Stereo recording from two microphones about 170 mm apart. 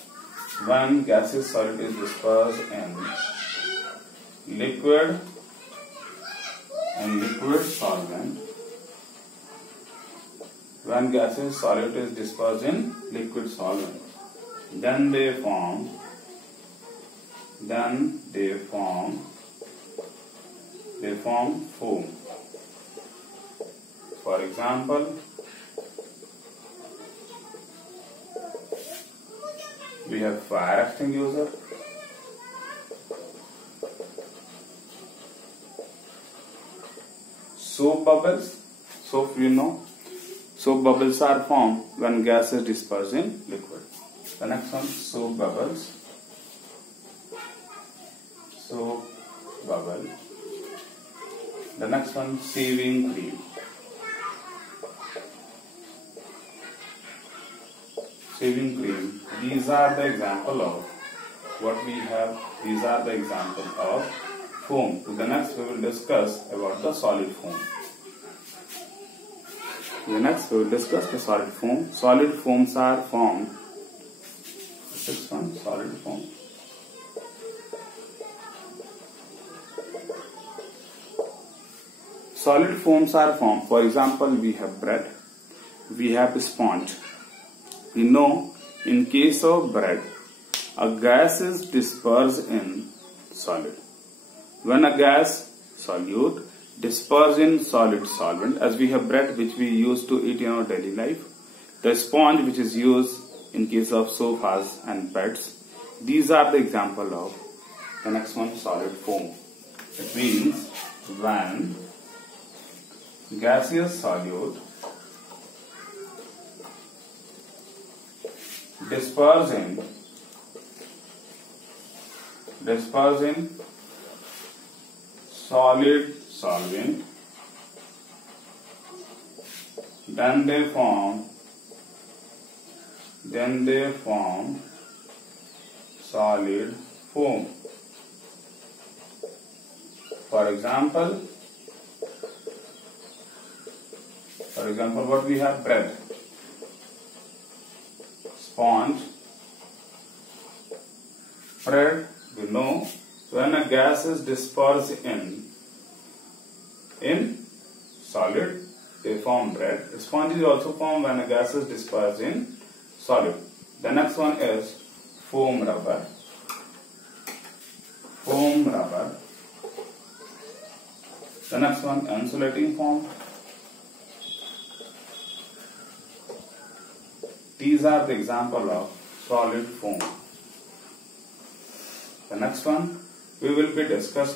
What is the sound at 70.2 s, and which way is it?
Speech, 10° right (ahead or behind).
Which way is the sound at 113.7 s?
5° left (ahead or behind).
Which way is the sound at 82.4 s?
15° right (ahead or behind).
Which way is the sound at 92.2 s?
15° right (ahead or behind).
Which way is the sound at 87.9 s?
10° right (ahead or behind).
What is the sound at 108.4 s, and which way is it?
A man's voice, 5° left (ahead or behind).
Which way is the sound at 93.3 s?
15° right (ahead or behind).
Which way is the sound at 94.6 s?
15° right (ahead or behind).